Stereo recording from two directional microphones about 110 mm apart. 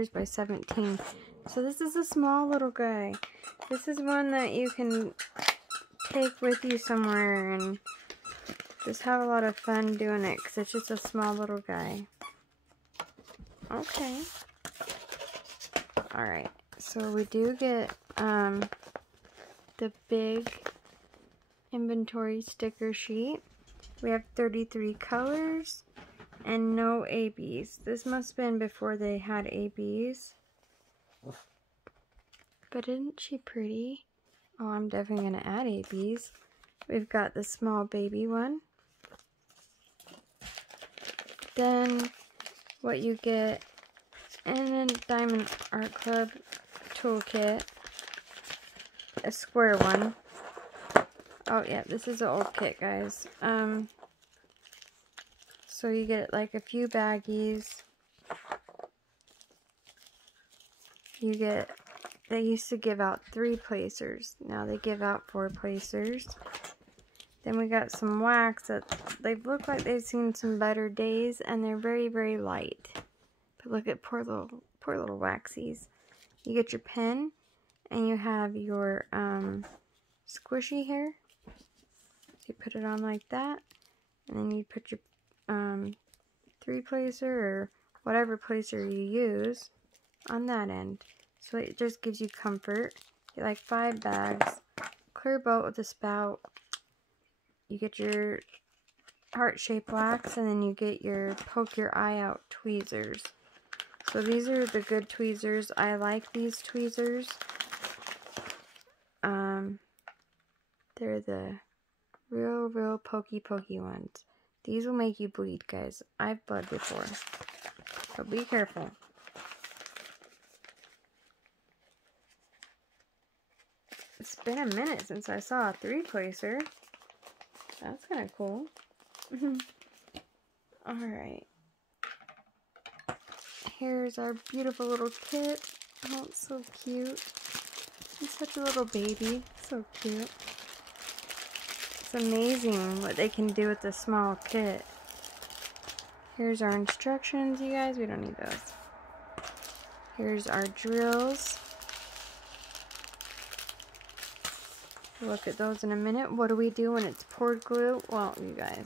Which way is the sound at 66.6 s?
Centre (ahead or behind).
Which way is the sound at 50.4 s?
10° right (ahead or behind).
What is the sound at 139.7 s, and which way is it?
Speech, 25° right (ahead or behind).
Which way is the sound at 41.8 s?
35° right (ahead or behind).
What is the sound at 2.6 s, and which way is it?
Speech, 25° right (ahead or behind).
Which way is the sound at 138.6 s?
5° right (ahead or behind).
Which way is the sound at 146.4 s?
40° right (ahead or behind).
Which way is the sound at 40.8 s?
80° right.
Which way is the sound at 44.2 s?
35° right (ahead or behind).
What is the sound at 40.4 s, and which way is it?
Crumpling, 55° right (ahead or behind).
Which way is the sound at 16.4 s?
60° right (ahead or behind).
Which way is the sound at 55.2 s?
20° right (ahead or behind).